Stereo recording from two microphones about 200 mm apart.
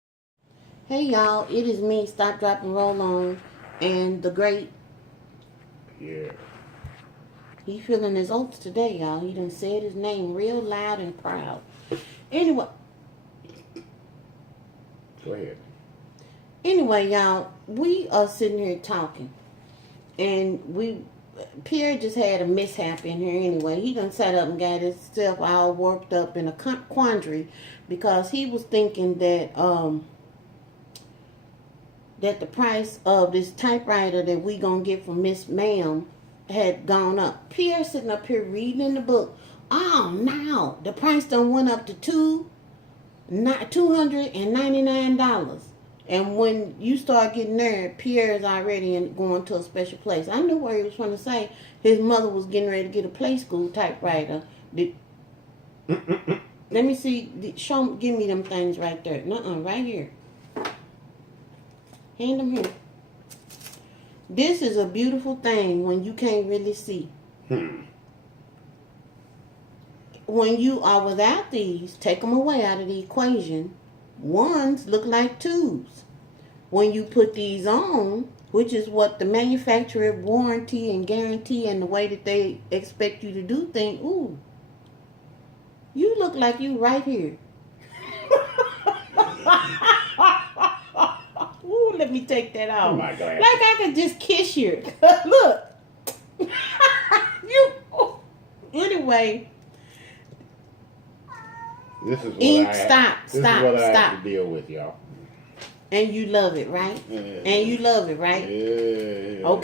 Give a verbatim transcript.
Hey y'all, it is me, Stop, Drop, and Roll On, and the great Pierre. He feeling his oats today, y'all. He done said his name real loud and proud. Anyway. Go ahead. Anyway, y'all, we are sitting here talking. And we, Pierre just had a mishap in here anyway. He done sat up and got himself all worked up in a quandary because he was thinking that, um... that the price of this typewriter that we gonna get from Miss Ma'am had gone up. Pierre sitting up here reading in the book. Oh, no, the price done went up to two, not two hundred and ninety nine dollars. And when you start getting there, Pierre is already in, going to a special place. I knew where he was trying to say his mother was getting ready to get a play school typewriter. Did, let me see. Show, give me them things right there. Nuh-uh, right here. Hand them here. This is a beautiful thing when you can't really see. Hmm. When you are without these, take them away out of the equation. Ones look like twos. When you put these on, which is what the manufacturer warranty and guarantee and the way that they expect you to do things, ooh, you look like you right here. Ooh, let me take that off. Oh my God. Like I could just kiss you. Look. you. Oh. Anyway. This is what Ink, I have, stop, this stop, is what I stop. have to deal with, y'all. And you love it, right? Yeah. And you love it, right? Yeah. Okay.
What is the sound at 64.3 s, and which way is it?
Speech, 35° left (ahead or behind).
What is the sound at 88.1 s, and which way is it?
Laughter, 35° left (ahead or behind).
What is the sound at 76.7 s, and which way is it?
A woman's voice, 35° left (ahead or behind).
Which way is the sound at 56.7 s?
35° left (ahead or behind).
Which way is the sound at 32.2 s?
35° left (ahead or behind).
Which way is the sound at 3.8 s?
45° left (ahead or behind).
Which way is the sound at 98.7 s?
35° left (ahead or behind).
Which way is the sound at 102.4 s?
35° left (ahead or behind).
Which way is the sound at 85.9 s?
30° left (ahead or behind).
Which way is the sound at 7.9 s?
30° left (ahead or behind).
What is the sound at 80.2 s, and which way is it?
A woman's voice, 35° left (ahead or behind).